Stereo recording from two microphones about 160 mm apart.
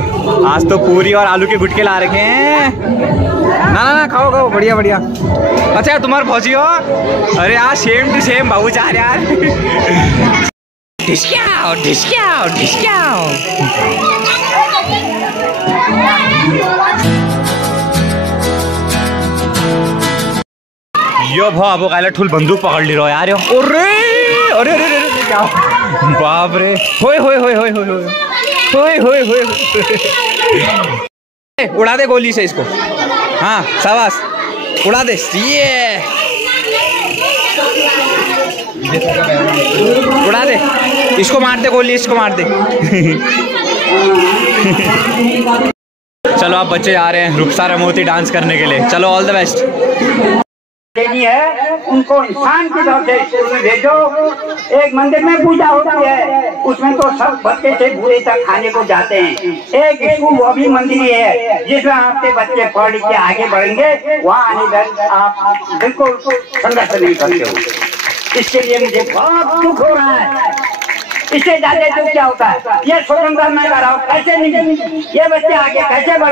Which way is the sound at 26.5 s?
25° right (ahead or behind).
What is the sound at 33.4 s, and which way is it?
Speech, 10° right (ahead or behind).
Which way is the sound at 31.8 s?
10° left (ahead or behind).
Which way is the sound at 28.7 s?
20° right (ahead or behind).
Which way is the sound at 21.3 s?
Centre (ahead or behind).